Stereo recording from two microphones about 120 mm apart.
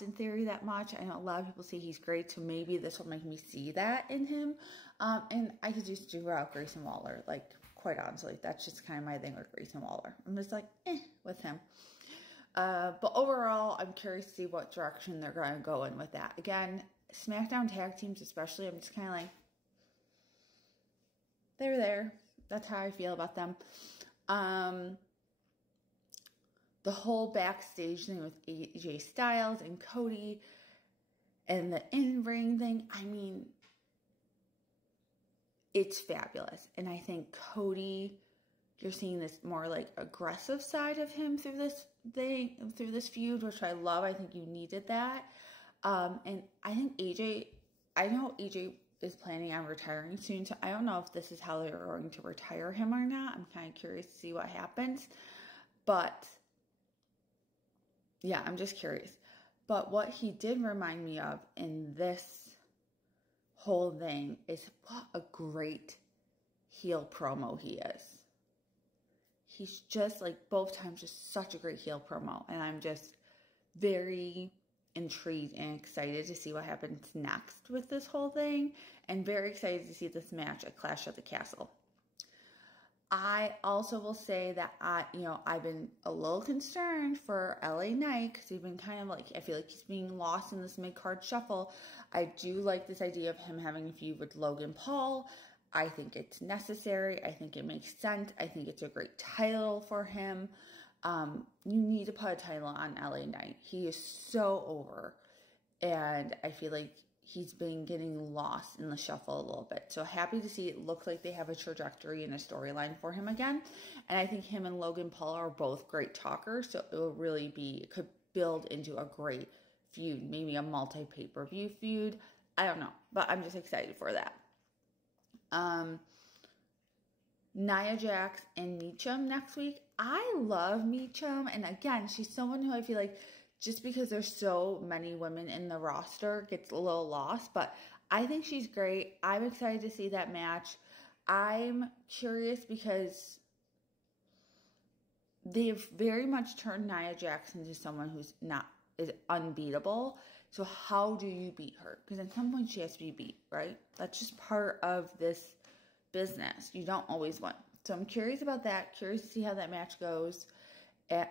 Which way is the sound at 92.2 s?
30° right (ahead or behind).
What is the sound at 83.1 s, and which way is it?
A woman's voice, 30° right (ahead or behind).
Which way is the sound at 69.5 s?
30° right (ahead or behind).